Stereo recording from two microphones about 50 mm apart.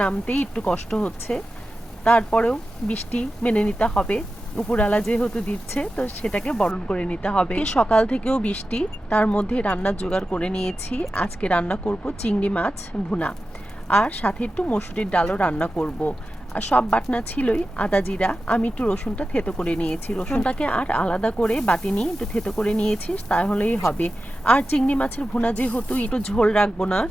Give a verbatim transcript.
নামতেই একটু কষ্ট হচ্ছে, তারপরেও বৃষ্টি মেনে নিতে হবে, উপরওয়ালা যেহেতু দিচ্ছে তো সেটাকে বরণ করে নিতে হবে। সকাল থেকেও বৃষ্টি, তার মধ্যে রান্নার জোগাড় করে নিয়েছি। আজকে রান্না করব চিংড়ি মাছ ভুনা, আর সাথে একটু মসুরির ডালও রান্না করব। আর সব বাটনা ছিলই, আদা জিরা, আমি একটু রসুনটা থেতো করে নিয়েছি। রসুনটাকে আর আলাদা করে বাটি নিয়ে একটু থেতো করে নিয়েছি, তাহলেই হবে। আর চিংড়ি মাছের ভুনা যেহেতু একটু ঝোল রাখবো না,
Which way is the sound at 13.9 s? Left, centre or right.
Left.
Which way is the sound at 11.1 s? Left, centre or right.
Left.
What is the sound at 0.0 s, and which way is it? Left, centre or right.
Speech, left.